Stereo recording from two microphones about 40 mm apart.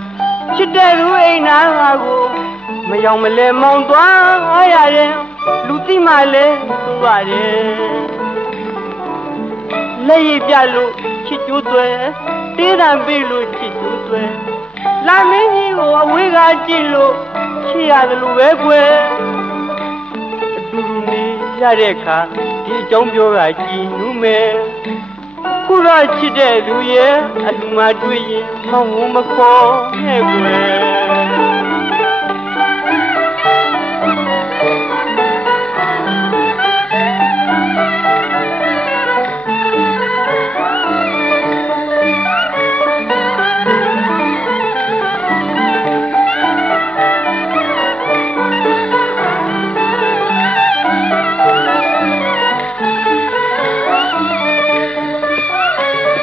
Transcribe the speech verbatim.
ချစ်တဲ့သူအိမ်နာကိုမယောင်မလဲမောင်းသွားရတယ်လူသိမှလဲသူရတယ်လက်ရည်ပြလို့ချစ်ကျိုးသွဲတေးတံပေးလို့ချစ်ကျိုးသွဲလာမင်းကြီးကိုအဝေးကကြည့်လို့ချစ်ရတယ်လို့ပဲကွယ်အတူတူနေရတဲ့အခါဒီအကြောင်းပြောတာကြည်နူးမယ်ခုတော့ချစ်တဲ့သူရဲ့အလူမတွေ့ရင်မောင်းမခေါ်နဲ့ကွယ်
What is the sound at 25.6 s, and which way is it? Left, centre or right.
Speech, left.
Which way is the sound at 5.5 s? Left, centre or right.
Left.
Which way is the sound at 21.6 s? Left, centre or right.
Centre.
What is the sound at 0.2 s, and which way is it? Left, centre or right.
Music, left.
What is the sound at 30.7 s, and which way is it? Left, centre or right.
Music, left.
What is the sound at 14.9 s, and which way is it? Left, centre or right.
Speech, left.